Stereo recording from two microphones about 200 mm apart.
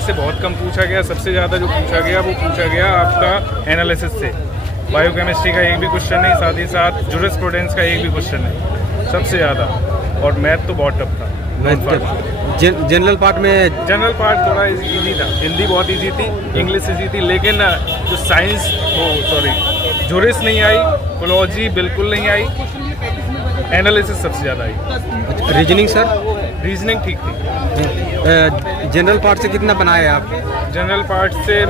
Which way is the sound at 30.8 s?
5° left (ahead or behind).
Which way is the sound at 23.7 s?
5° left (ahead or behind).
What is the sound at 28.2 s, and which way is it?
Speech, 55° right (ahead or behind).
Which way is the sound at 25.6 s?
55° right (ahead or behind).